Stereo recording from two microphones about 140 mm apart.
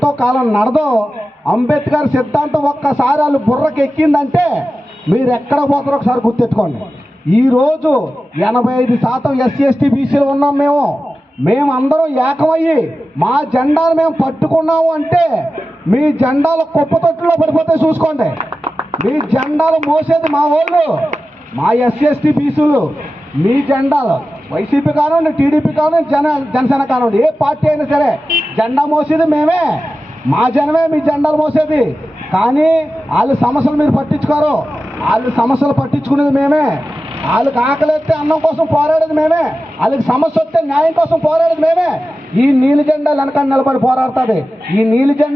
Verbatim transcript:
కాలం నడదో అంబేద్కర్ సిద్ధాంతం ఒక్కసారి వాళ్ళు బుర్రకి ఎక్కిందంటే మీరు ఎక్కడ పోతారో ఒకసారి గుర్తెట్టుకోండి. ఈరోజు ఎనభై ఐదు శాతం ఎస్సీ ఎస్టీ బీసీలు ఉన్నాం. మేము మేమందరం ఏకమయ్యి మా జెండాను మేము పట్టుకున్నాము అంటే మీ జెండాలు కుప్పతొట్టులో పడిపోతే చూసుకోండి. మీ జెండాలు మోసేది మా వాళ్ళు, మా ఎస్సీ ఎస్టీ బీసీలు. మీ జెండాలు వైసీపీ కానివ్వండి, టీడీపీ కానివ్వండి, జన జనసేన కానివ్వండి, ఏ పార్టీ అయినా సరే జెండా మోసేది మేమే, మా జనమే మీ జెండాలు మోసేది. కానీ వాళ్ళ సమస్యలు మీరు పట్టించుకోరు, వాళ్ళ సమస్యలు పట్టించుకునేది మేమే. వాళ్ళకి ఆకలి వస్తే అన్నం కోసం పోరాడేది మేమే, వాళ్ళకి సమస్య వస్తే న్యాయం కోసం పోరాడేది మేమే. ఈ నీలి జెండా వెనకాల నిలబడి పోరాడుతుంది. ఈ నీలి జెండా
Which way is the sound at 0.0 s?
Centre (ahead or behind).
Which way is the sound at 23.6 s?
15° right (ahead or behind).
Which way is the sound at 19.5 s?
5° right (ahead or behind).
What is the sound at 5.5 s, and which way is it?
A man's voice, centre (ahead or behind).